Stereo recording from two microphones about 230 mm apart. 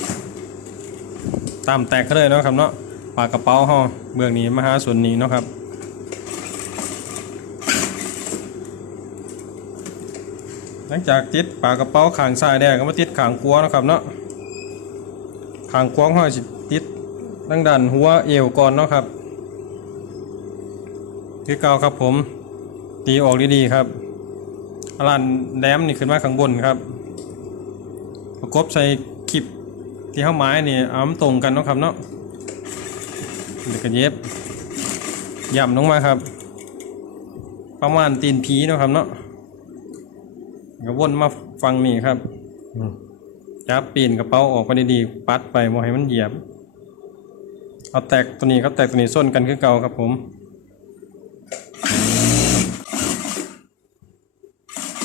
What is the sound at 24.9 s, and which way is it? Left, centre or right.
Speech, left.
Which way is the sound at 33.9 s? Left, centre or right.
Left.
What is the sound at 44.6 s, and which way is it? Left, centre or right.
A man's voice, left.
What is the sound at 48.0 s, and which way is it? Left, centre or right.
Speech, left.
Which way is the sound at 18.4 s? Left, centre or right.
Left.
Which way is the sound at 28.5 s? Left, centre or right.
Left.